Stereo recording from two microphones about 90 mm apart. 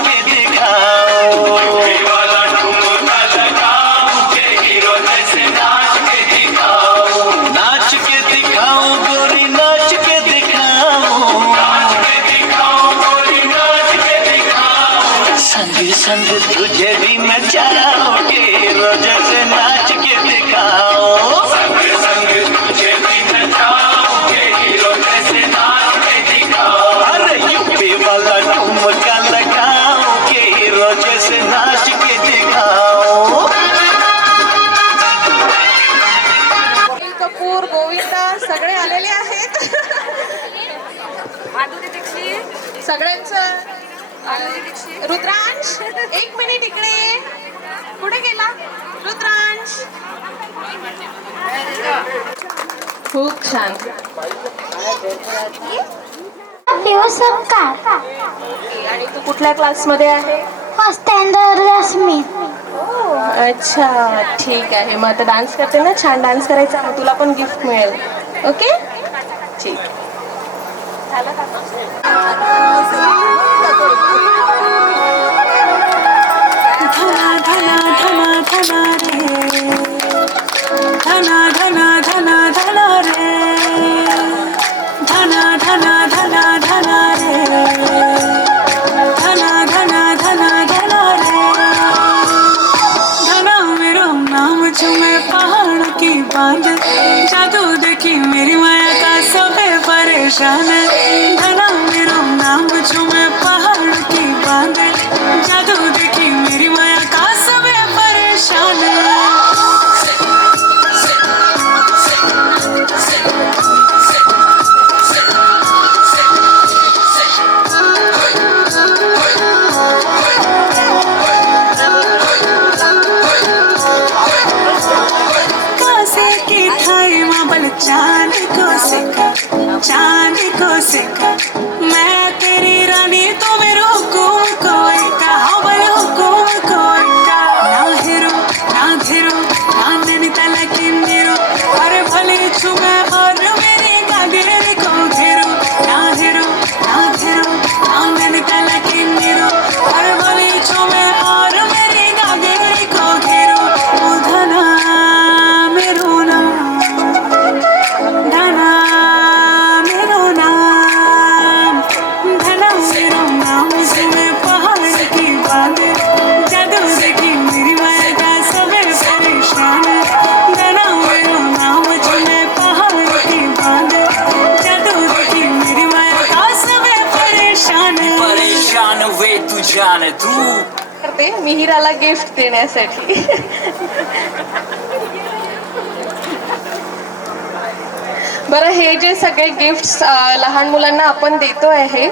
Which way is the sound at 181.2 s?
35° right (ahead or behind).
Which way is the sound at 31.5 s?
30° right (ahead or behind).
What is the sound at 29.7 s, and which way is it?
Music, 20° right (ahead or behind).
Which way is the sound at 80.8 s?
35° right (ahead or behind).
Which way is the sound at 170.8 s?
35° right (ahead or behind).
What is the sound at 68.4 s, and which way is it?
Speech, 30° right (ahead or behind).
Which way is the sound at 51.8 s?
5° right (ahead or behind).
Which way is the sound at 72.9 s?
35° right (ahead or behind).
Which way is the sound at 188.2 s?
35° right (ahead or behind).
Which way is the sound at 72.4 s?
30° right (ahead or behind).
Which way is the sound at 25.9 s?
20° right (ahead or behind).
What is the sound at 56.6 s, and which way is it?
A child's voice, 30° right (ahead or behind).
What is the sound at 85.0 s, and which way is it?
Music, 35° right (ahead or behind).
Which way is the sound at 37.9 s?
35° right (ahead or behind).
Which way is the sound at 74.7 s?
30° right (ahead or behind).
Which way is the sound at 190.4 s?
35° right (ahead or behind).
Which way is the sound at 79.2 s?
35° right (ahead or behind).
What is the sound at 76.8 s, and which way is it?
Run, 35° right (ahead or behind).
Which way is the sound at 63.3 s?
30° right (ahead or behind).